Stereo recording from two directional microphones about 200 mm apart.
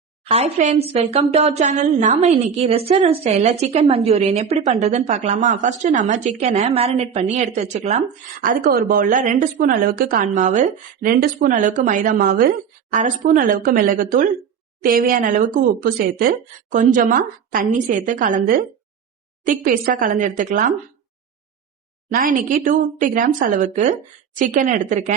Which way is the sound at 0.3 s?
30° right (ahead or behind).